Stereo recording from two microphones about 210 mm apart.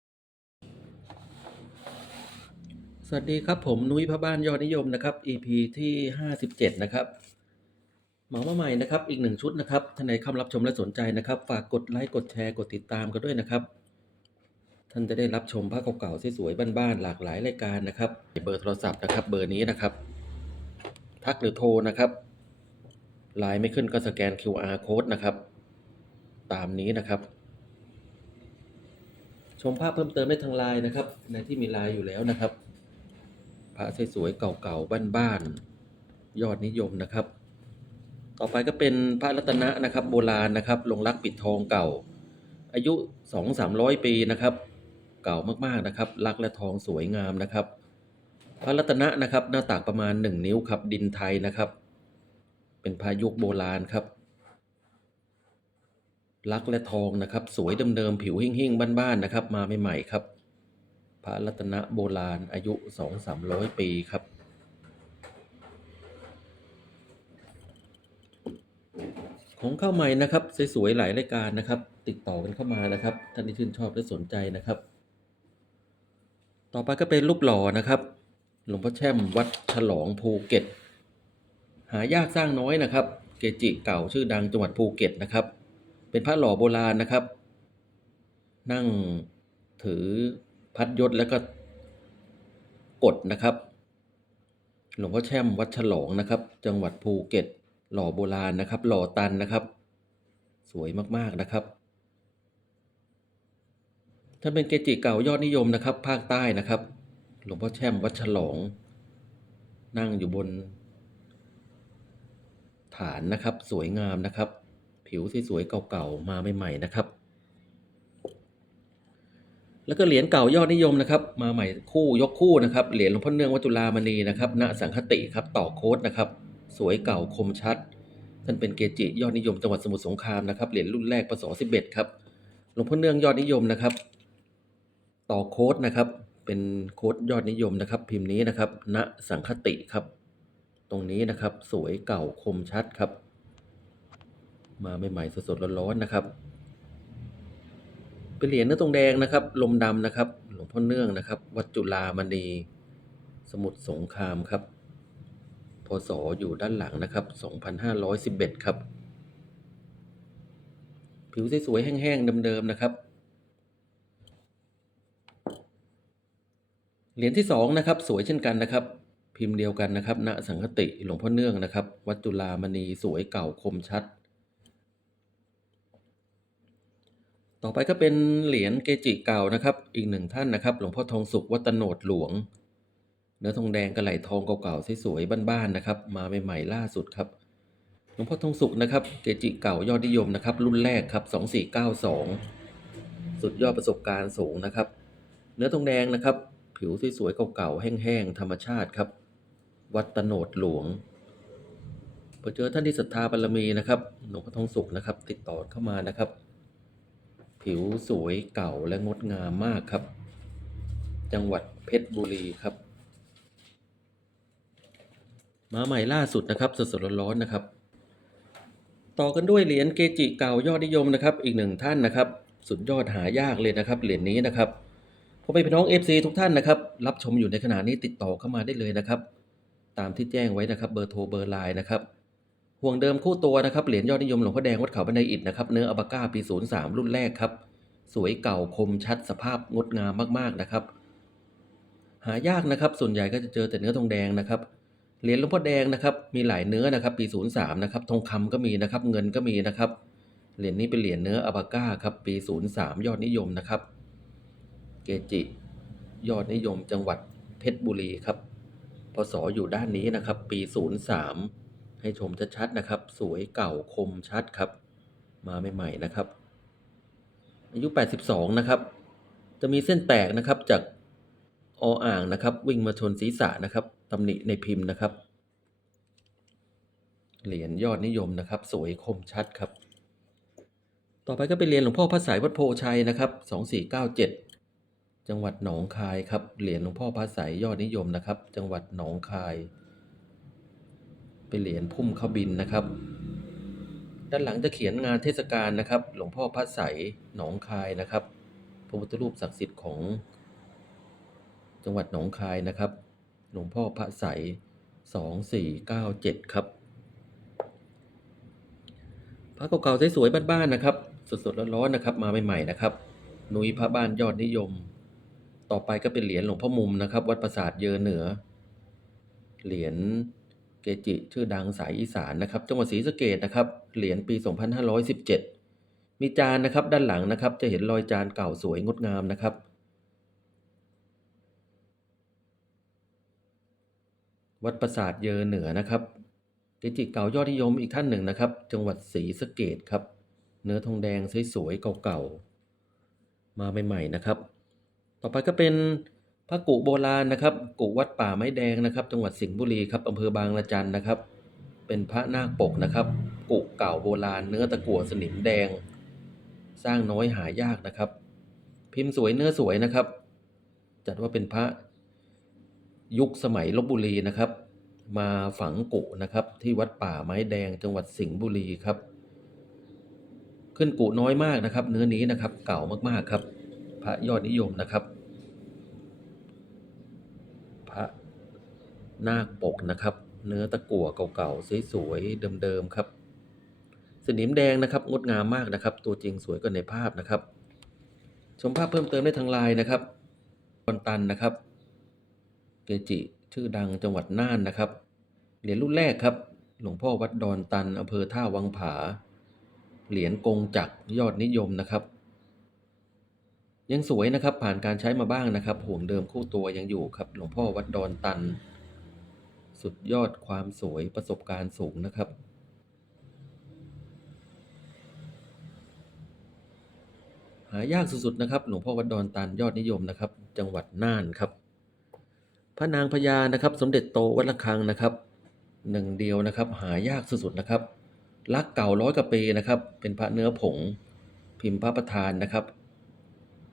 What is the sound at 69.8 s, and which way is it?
Speech, 15° left (ahead or behind).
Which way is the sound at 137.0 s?
5° left (ahead or behind).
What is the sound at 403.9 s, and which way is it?
Speech, centre (ahead or behind).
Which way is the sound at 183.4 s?
Centre (ahead or behind).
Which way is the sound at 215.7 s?
5° right (ahead or behind).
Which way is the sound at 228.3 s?
Centre (ahead or behind).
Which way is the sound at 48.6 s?
Centre (ahead or behind).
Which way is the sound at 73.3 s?
20° left (ahead or behind).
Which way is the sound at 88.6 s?
Centre (ahead or behind).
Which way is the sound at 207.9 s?
5° left (ahead or behind).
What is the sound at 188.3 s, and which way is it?
Speech, centre (ahead or behind).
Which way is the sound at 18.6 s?
70° right (ahead or behind).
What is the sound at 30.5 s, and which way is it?
Speech, 30° left (ahead or behind).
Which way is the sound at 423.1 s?
5° right (ahead or behind).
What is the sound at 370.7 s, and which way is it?
Speech, centre (ahead or behind).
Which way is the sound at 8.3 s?
45° left (ahead or behind).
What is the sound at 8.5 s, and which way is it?
Speech, 25° left (ahead or behind).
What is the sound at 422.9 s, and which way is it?
Speech, 15° right (ahead or behind).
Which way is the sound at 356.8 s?
5° right (ahead or behind).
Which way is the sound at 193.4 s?
10° left (ahead or behind).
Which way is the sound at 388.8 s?
Centre (ahead or behind).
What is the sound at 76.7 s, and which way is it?
A man's voice, centre (ahead or behind).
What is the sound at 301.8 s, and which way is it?
Speech, 5° right (ahead or behind).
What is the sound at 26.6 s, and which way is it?
A man's voice, centre (ahead or behind).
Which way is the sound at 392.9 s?
5° right (ahead or behind).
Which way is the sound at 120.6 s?
Centre (ahead or behind).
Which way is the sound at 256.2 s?
5° right (ahead or behind).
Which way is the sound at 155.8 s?
5° left (ahead or behind).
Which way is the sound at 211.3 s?
5° left (ahead or behind).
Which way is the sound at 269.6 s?
Centre (ahead or behind).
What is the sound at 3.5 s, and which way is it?
Speech, centre (ahead or behind).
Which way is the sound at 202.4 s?
5° left (ahead or behind).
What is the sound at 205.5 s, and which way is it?
Speech, 10° left (ahead or behind).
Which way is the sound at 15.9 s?
10° left (ahead or behind).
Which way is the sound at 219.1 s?
Centre (ahead or behind).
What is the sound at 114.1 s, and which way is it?
Speech, centre (ahead or behind).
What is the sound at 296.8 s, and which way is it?
Speech, 5° right (ahead or behind).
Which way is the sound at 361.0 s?
Centre (ahead or behind).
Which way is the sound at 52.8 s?
Centre (ahead or behind).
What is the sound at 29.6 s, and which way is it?
Speech, 10° left (ahead or behind).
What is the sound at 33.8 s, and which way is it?
A man's voice, centre (ahead or behind).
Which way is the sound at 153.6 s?
5° left (ahead or behind).